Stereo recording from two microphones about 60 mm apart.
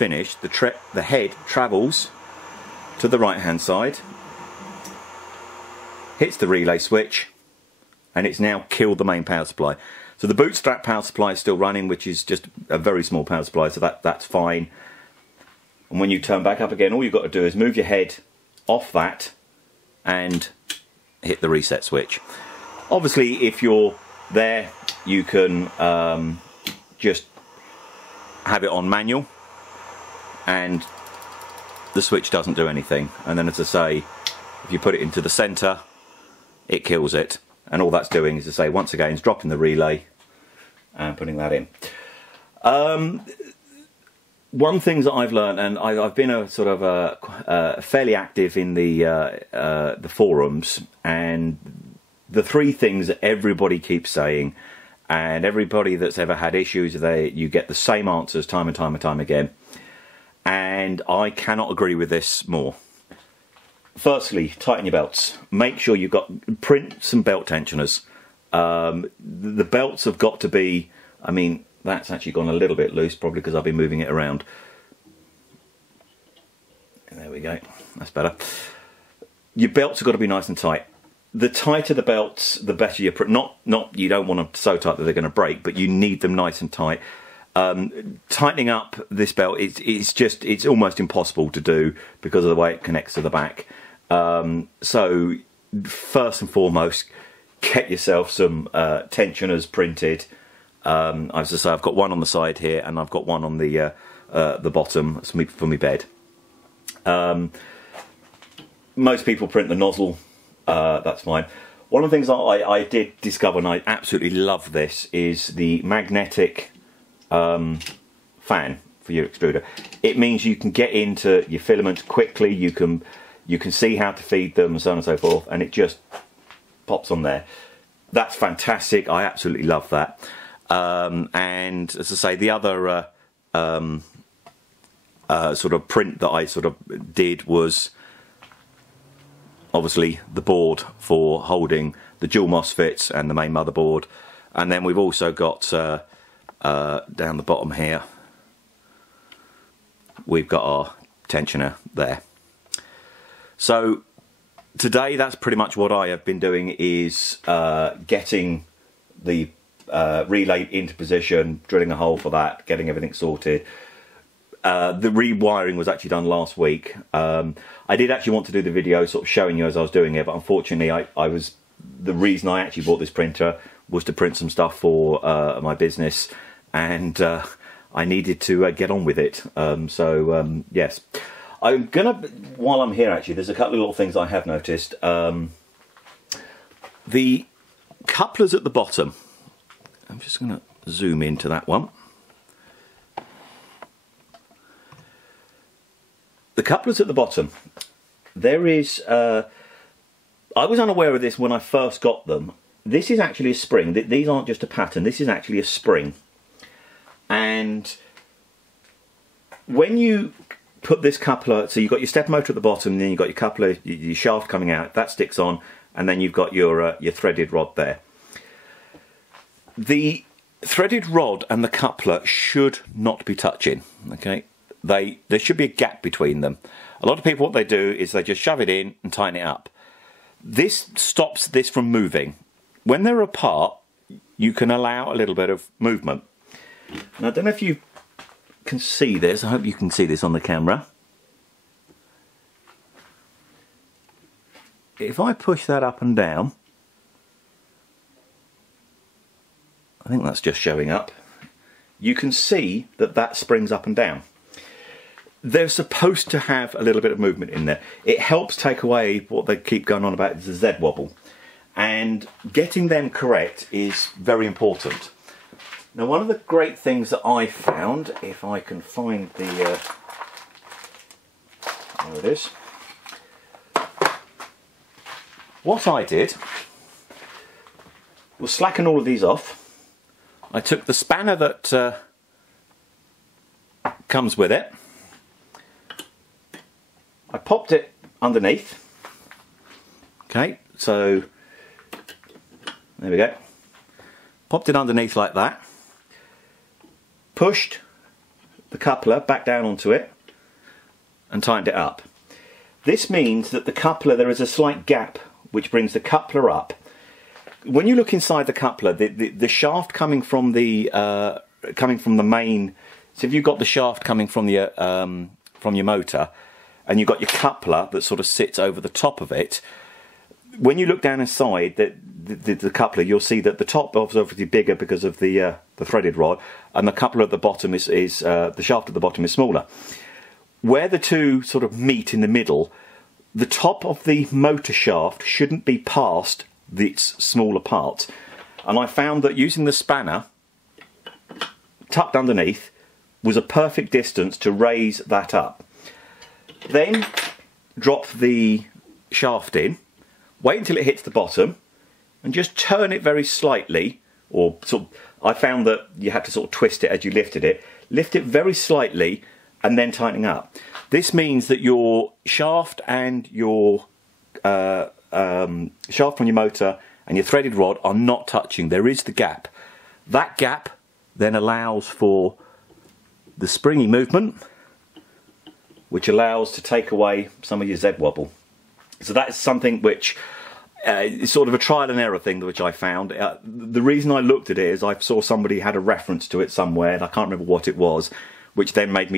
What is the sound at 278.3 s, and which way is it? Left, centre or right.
Speech, centre.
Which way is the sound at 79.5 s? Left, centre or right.
Left.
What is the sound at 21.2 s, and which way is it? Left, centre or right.
Speech, left.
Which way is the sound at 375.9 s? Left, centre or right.
Left.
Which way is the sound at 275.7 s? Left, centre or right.
Left.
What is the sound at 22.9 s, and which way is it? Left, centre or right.
Speech, left.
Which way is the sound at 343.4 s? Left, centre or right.
Left.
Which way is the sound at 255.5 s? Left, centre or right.
Left.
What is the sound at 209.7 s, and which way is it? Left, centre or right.
Speech, left.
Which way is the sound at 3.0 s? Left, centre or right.
Left.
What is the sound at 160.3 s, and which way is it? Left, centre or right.
Speech, left.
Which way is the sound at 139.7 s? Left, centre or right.
Left.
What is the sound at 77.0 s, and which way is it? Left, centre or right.
Speech, left.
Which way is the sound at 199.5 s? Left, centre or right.
Left.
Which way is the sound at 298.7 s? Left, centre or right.
Left.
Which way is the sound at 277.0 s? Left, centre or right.
Centre.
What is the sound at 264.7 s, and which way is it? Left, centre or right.
Speech, centre.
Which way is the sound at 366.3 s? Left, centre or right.
Left.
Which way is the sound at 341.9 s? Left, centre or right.
Left.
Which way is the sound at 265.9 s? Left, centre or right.
Right.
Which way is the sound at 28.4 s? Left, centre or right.
Left.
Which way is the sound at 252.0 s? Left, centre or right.
Left.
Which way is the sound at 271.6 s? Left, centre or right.
Right.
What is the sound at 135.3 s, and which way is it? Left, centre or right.
Speech, left.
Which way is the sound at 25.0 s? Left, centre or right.
Left.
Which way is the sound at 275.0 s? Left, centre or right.
Centre.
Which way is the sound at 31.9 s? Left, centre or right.
Left.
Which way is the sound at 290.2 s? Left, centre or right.
Left.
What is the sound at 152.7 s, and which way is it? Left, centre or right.
Clicking, left.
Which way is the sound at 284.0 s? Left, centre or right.
Left.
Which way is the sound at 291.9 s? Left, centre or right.
Centre.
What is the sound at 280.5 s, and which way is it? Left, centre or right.
Speech, left.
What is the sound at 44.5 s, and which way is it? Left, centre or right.
Speech, left.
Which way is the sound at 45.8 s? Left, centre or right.
Left.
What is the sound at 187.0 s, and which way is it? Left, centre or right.
Speech, left.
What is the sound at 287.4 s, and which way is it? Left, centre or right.
Speech, centre.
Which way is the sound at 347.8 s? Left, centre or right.
Left.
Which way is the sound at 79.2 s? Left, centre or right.
Left.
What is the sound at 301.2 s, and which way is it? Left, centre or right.
Speech, left.